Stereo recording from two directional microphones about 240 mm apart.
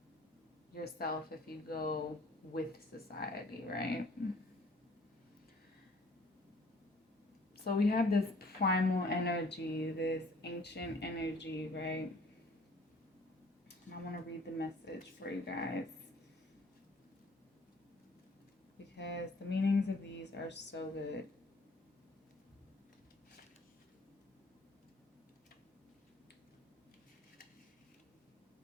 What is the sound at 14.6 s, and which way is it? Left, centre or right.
Speech, left.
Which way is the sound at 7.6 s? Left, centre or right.
Left.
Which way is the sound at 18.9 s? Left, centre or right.
Left.